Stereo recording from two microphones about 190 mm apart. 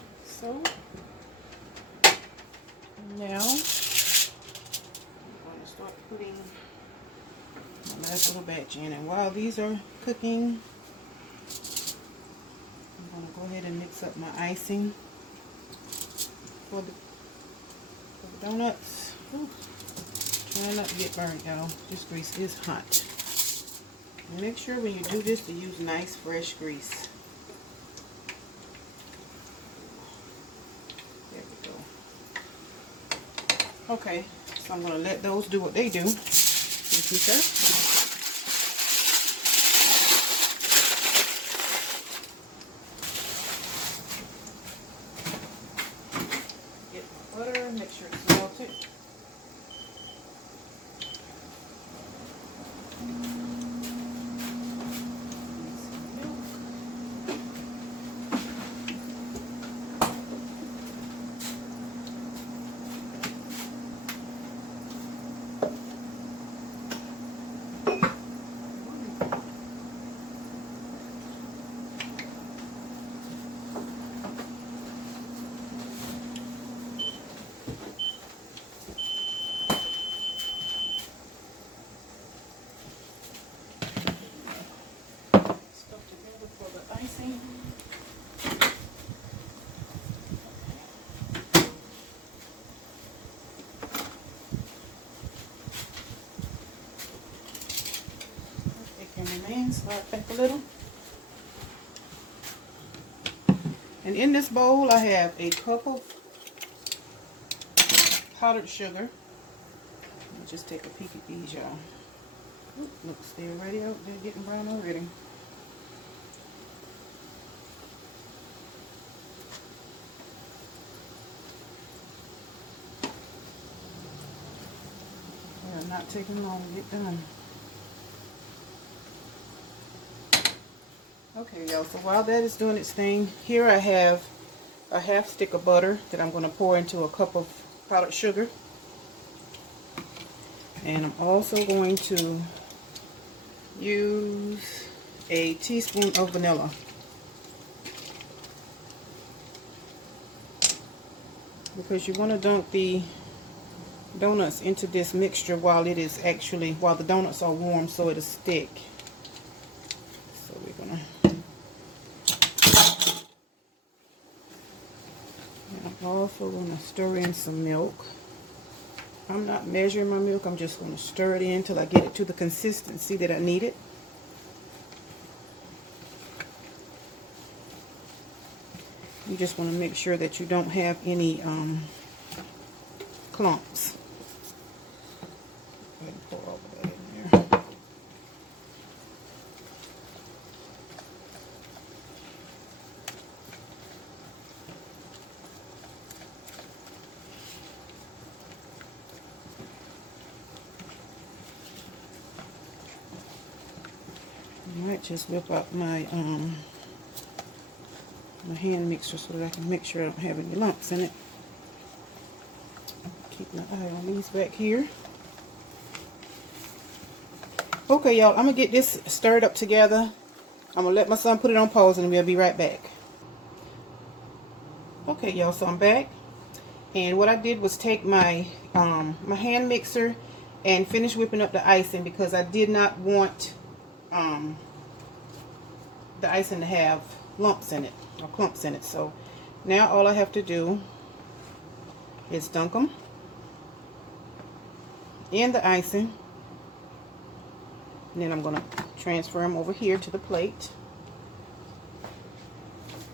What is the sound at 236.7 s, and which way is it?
Speech, 45° left (ahead or behind).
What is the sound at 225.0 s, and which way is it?
Speech, 35° left (ahead or behind).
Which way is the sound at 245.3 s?
30° left (ahead or behind).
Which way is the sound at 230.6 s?
50° left (ahead or behind).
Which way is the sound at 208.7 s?
30° left (ahead or behind).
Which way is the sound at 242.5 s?
35° left (ahead or behind).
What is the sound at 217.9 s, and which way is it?
Speech, 25° left (ahead or behind).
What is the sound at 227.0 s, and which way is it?
A woman's voice, 45° left (ahead or behind).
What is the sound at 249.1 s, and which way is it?
Speech, 55° left (ahead or behind).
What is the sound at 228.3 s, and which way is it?
Speech, 35° left (ahead or behind).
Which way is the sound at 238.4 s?
35° left (ahead or behind).